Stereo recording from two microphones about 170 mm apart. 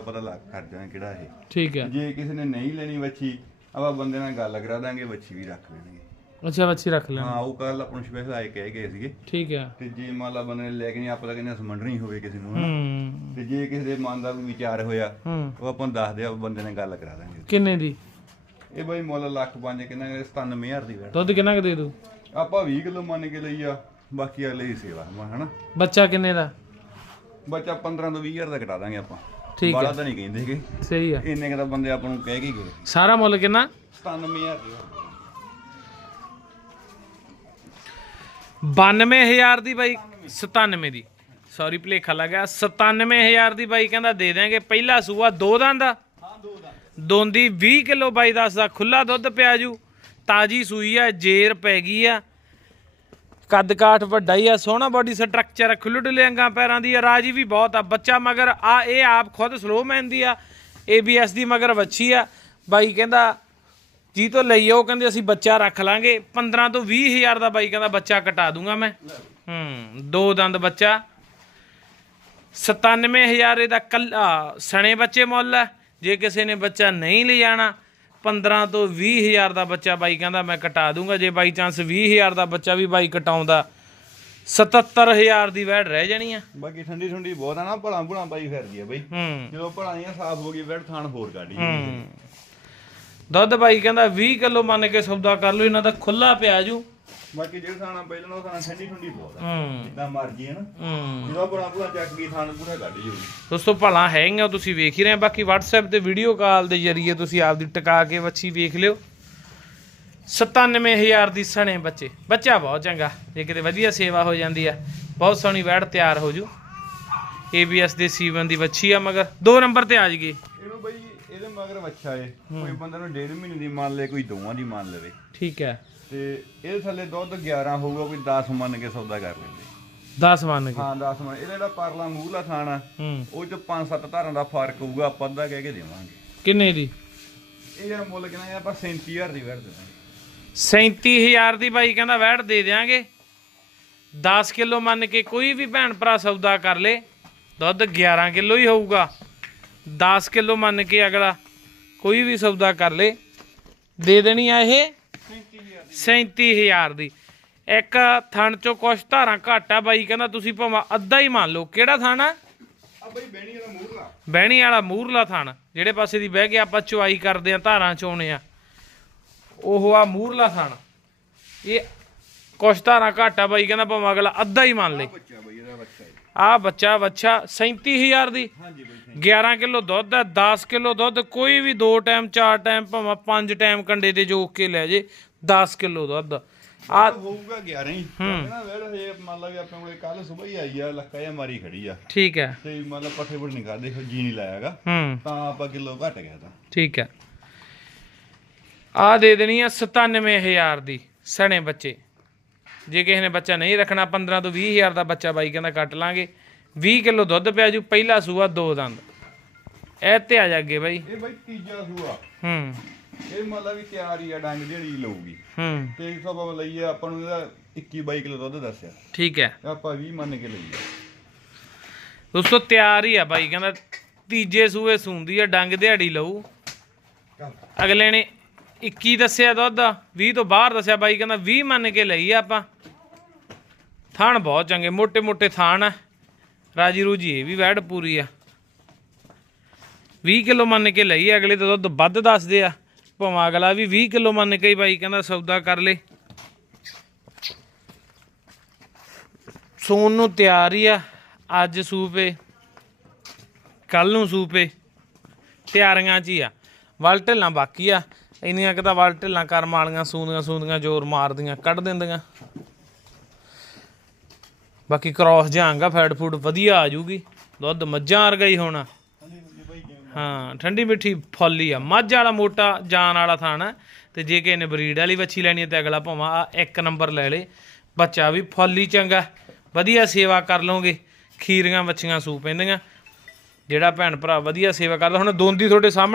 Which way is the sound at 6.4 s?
35° left (ahead or behind).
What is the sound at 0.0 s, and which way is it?
A man's voice, 20° right (ahead or behind).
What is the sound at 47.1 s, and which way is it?
Speech, 5° right (ahead or behind).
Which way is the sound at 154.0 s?
25° right (ahead or behind).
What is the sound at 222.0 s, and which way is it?
Speech, 5° left (ahead or behind).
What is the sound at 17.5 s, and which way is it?
Speech, 25° left (ahead or behind).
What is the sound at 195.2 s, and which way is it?
Speech, 15° right (ahead or behind).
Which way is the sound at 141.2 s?
Centre (ahead or behind).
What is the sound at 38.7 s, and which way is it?
Speech, 5° left (ahead or behind).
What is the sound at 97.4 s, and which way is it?
Speech, 15° left (ahead or behind).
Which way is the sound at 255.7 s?
15° right (ahead or behind).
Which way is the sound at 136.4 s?
35° left (ahead or behind).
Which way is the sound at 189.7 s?
25° right (ahead or behind).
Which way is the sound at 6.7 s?
20° left (ahead or behind).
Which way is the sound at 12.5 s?
50° left (ahead or behind).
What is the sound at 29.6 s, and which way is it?
Speech, 20° left (ahead or behind).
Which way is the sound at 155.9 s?
5° left (ahead or behind).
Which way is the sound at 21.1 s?
35° left (ahead or behind).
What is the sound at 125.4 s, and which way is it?
Speech, 45° left (ahead or behind).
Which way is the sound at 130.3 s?
20° left (ahead or behind).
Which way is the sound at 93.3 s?
15° left (ahead or behind).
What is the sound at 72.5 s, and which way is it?
A man's voice, centre (ahead or behind).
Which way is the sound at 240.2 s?
Centre (ahead or behind).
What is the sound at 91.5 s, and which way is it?
A man's voice, 10° left (ahead or behind).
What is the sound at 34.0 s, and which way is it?
A man's voice, 15° right (ahead or behind).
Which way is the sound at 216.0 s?
Centre (ahead or behind).